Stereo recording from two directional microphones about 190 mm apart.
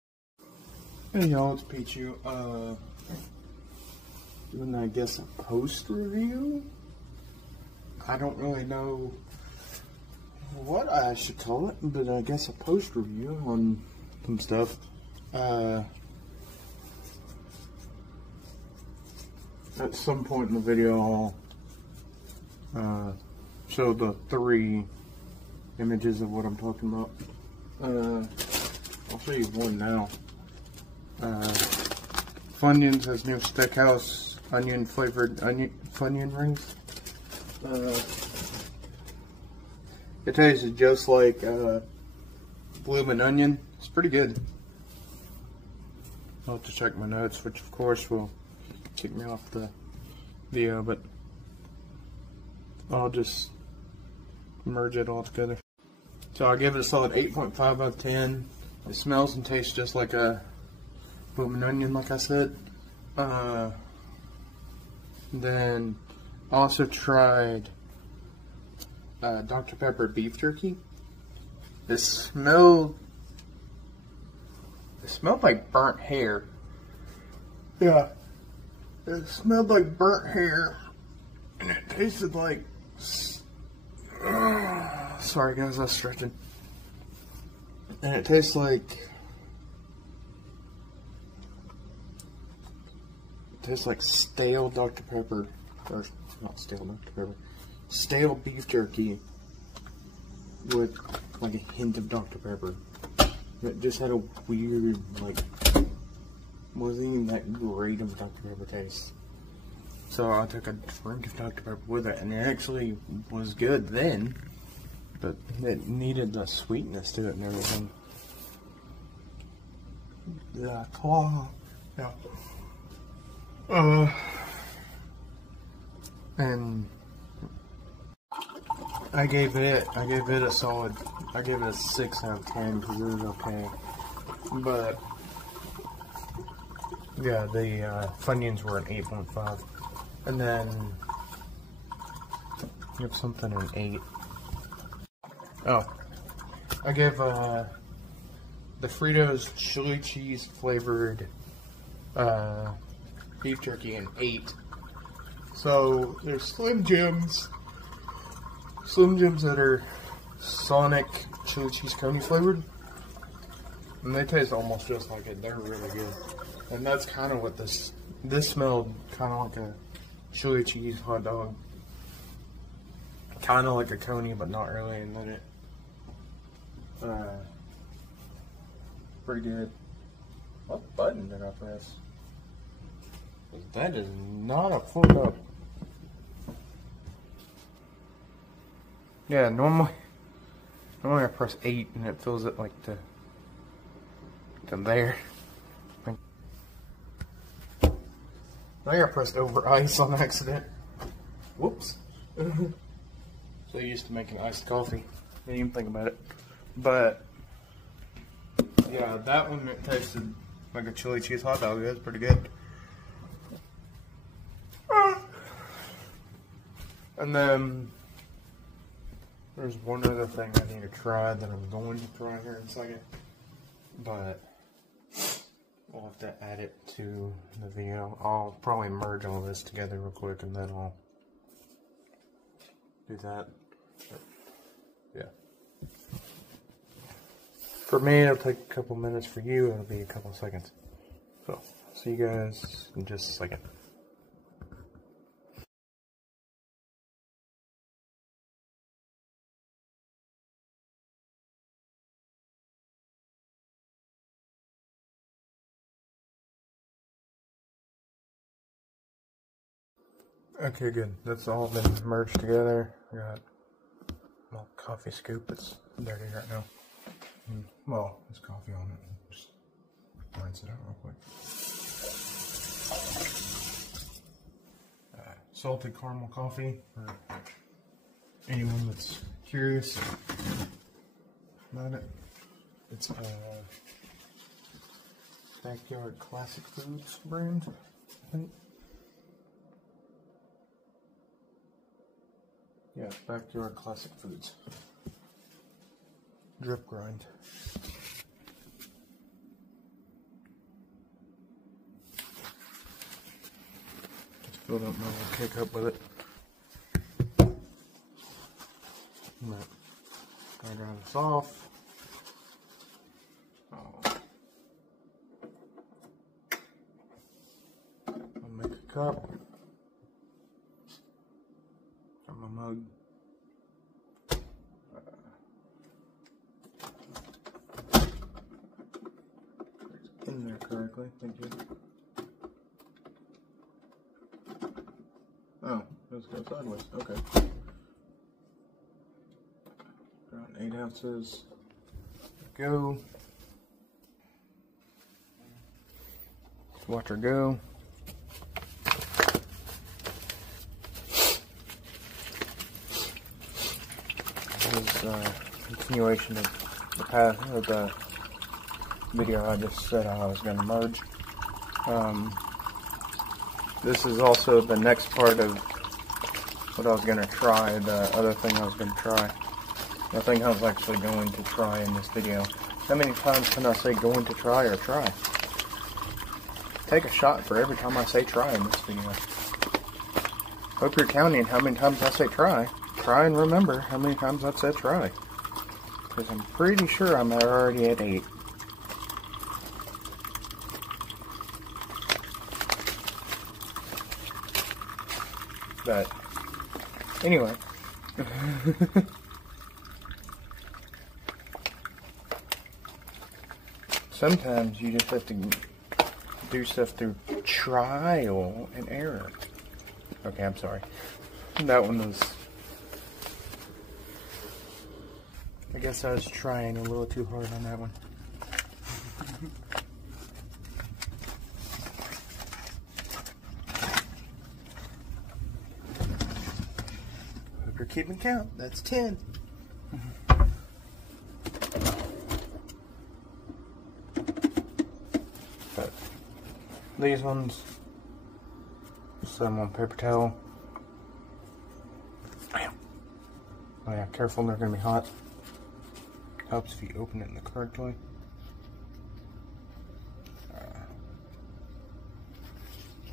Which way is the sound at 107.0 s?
25° right (ahead or behind).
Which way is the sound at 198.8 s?
20° right (ahead or behind).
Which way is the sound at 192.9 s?
10° right (ahead or behind).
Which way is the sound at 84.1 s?
20° right (ahead or behind).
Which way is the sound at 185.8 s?
10° right (ahead or behind).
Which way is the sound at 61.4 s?
20° right (ahead or behind).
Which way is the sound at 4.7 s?
20° right (ahead or behind).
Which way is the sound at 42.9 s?
20° right (ahead or behind).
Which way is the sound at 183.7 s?
30° right (ahead or behind).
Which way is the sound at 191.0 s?
Centre (ahead or behind).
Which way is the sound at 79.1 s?
15° right (ahead or behind).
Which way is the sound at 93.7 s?
20° right (ahead or behind).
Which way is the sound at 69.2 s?
20° right (ahead or behind).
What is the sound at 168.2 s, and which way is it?
Speech, 15° right (ahead or behind).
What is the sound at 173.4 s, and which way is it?
Speech, 15° right (ahead or behind).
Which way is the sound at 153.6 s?
25° right (ahead or behind).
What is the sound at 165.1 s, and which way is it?
Speech, 35° right (ahead or behind).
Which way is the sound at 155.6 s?
20° right (ahead or behind).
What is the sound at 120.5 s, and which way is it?
Speech, 20° right (ahead or behind).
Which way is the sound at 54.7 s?
25° right (ahead or behind).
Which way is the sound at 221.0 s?
20° right (ahead or behind).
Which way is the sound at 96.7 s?
25° right (ahead or behind).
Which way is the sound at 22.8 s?
10° right (ahead or behind).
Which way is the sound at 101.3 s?
20° right (ahead or behind).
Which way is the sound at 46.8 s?
25° right (ahead or behind).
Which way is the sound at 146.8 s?
25° right (ahead or behind).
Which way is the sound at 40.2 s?
15° right (ahead or behind).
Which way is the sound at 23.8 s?
10° right (ahead or behind).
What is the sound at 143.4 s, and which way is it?
Speech, 15° right (ahead or behind).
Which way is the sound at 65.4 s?
20° right (ahead or behind).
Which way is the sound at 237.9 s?
15° right (ahead or behind).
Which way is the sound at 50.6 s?
20° right (ahead or behind).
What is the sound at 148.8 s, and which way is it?
Speech, 20° right (ahead or behind).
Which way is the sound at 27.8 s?
20° right (ahead or behind).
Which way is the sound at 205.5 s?
5° left (ahead or behind).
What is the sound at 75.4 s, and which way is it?
Speech, 10° right (ahead or behind).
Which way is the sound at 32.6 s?
25° right (ahead or behind).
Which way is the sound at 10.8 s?
25° right (ahead or behind).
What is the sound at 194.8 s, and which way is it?
Speech, centre (ahead or behind).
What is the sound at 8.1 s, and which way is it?
Speech, 20° right (ahead or behind).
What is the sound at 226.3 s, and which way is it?
Speech, 30° right (ahead or behind).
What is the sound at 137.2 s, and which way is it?
Speech, 10° right (ahead or behind).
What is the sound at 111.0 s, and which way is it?
Speech, 15° right (ahead or behind).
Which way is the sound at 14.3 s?
15° right (ahead or behind).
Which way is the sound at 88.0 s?
20° right (ahead or behind).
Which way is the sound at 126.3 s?
15° right (ahead or behind).